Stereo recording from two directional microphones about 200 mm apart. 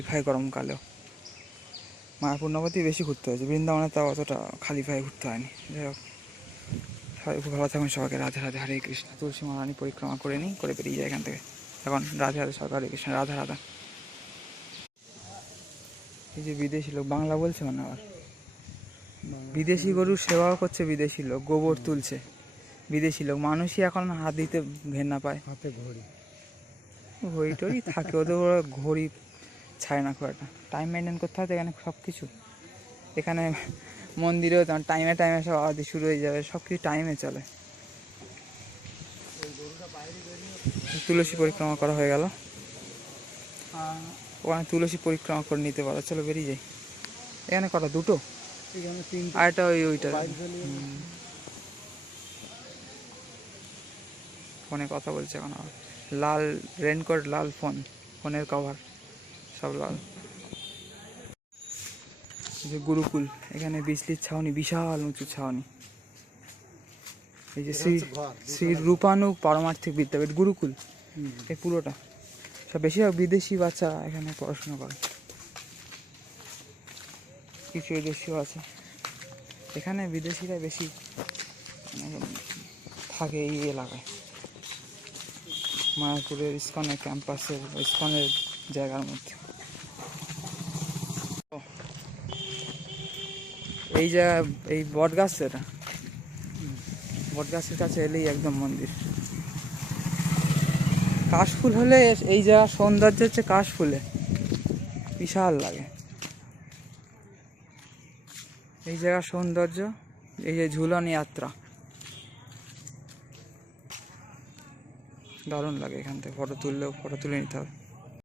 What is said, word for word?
খায় গরমকালেও। মায়াপুর নবদ্বীপ বেশি ঘুরতে হয়েছে, বৃন্দাবনে তাও অতটা খালি পায়ে ঘুরতে হয়নি। যাই হোক, সবাই খুব ভালো থাকুন, সবাইকে রাধে রাধে, হরে কৃষ্ণ। তুলসী মহারানী পরিক্রমা করে নিই, করে বেরিয়ে যায় এখান থেকে। এখন রাধে রাধে, সবাই হরে কৃষ্ণ, রাধা রাধা। এই যে বিদেশি লোক বাংলা বলছে, মানে আবার বিদেশি গরুর সেবাও করছে বিদেশি লোক, গোবর তুলছে বিদেশি লোক। মানুষই এখন হাত দিতে ঘেন্না পায়। হাতে ঘড়ি ঘড়ি টড়ি থাকে ওদের, ওরা ঘড়ি ছাড়ে না খুব একটা। টাইম মেনটেন করতে হয় এখানে সব কিছু। এখানে মন্দিরেও তোমার টাইমে টাইমে সব আদি শুরু হয়ে যাবে, সব কিছু টাইমে চলে। তুলসী পরিক্রমা করা হয়ে গেল, ওখানে তুলসী পরিক্রমা করে নিতে পারো। চলো বেরিয়ে যাই। এখানে কটা? দুটো, আর একটা ওই ওইটা। ফোনে কথা বলছে এখন আবার। লাল রেনকোট, লাল ফোন, ফোনের কভার সব লাল। যে গুরুকুল, এখানে বিজলির ছাউনি, বিশাল উঁচু ছাউনি। এই যে শ্রী শ্রী রূপানুগ পারমার্থিক বিদ্যাপীঠ গুরুকুল, এই পুরোটা সব বেশিরভাগ বিদেশি বাচ্চা এখানে পড়াশোনা করে, কিছু দেশীয় আছে। এখানে বিদেশিরা বেশি থাকে এই এলাকায়, মায়াপুরের ইস্কনের ক্যাম্পাসের, ইস্কনের জায়গার মধ্যে। এই জায়গা, এই বট গাছ, এটা বট গাছের কাছে এলেই একদম মন্দির। কাশফুল হলে এই জায়গার সৌন্দর্য হচ্ছে কাশফুলে বিশাল লাগে। এই জায়গার সৌন্দর্য, এই যে ঝুলন যাত্রা, দারুণ লাগে। এখান থেকে ফটো তুললেও ফটো তুলে নিতে হবে।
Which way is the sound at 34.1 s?
25° right (ahead or behind).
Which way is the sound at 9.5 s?
20° right (ahead or behind).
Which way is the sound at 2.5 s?
5° right (ahead or behind).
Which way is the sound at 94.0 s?
10° right (ahead or behind).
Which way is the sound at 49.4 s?
5° right (ahead or behind).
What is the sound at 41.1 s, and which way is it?
Speech, 5° right (ahead or behind).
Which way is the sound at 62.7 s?
15° right (ahead or behind).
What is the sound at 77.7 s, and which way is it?
Speech, 5° right (ahead or behind).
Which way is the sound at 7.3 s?
5° right (ahead or behind).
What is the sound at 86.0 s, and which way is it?
Speech, 15° right (ahead or behind).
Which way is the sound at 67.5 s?
10° right (ahead or behind).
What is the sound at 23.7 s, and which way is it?
Speech, 5° right (ahead or behind).